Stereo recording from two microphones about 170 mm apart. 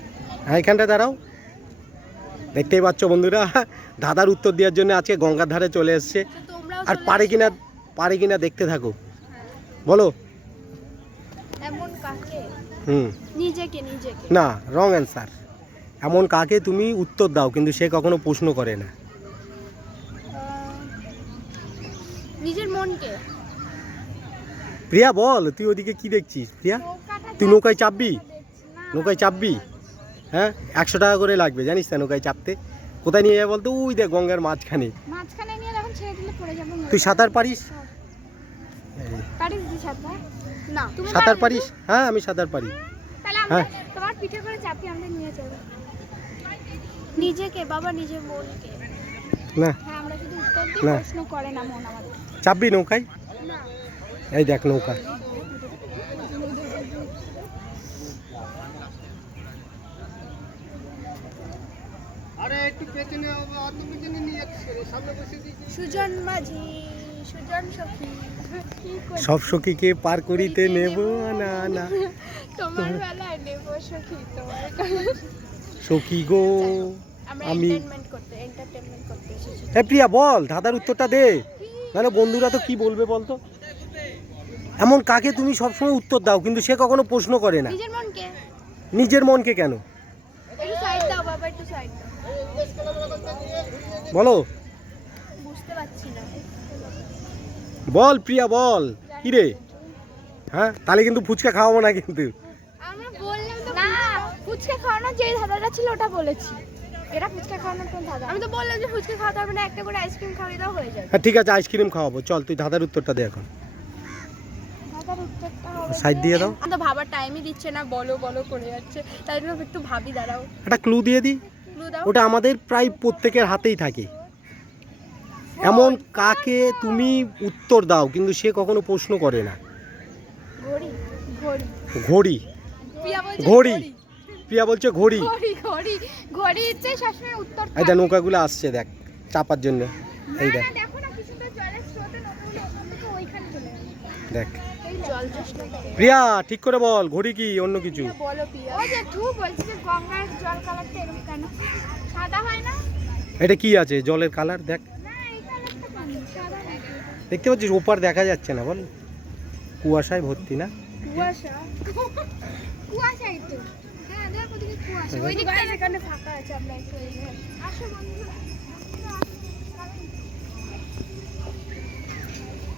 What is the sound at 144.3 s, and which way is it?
Speech, 5° left (ahead or behind).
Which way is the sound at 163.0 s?
60° left (ahead or behind).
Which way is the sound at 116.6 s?
Centre (ahead or behind).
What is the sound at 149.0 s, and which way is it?
Speech, 10° left (ahead or behind).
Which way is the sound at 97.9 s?
5° left (ahead or behind).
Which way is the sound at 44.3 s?
10° left (ahead or behind).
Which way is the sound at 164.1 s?
55° left (ahead or behind).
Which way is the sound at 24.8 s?
15° left (ahead or behind).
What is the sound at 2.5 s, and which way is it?
A man's voice, 10° left (ahead or behind).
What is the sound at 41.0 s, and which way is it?
Speech, 10° left (ahead or behind).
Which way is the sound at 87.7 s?
Centre (ahead or behind).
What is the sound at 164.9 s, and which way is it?
Speech, 65° left (ahead or behind).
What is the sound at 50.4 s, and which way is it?
Speech, 35° left (ahead or behind).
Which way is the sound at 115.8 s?
15° left (ahead or behind).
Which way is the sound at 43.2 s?
10° left (ahead or behind).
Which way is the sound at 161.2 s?
80° left.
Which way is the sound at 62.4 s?
55° left (ahead or behind).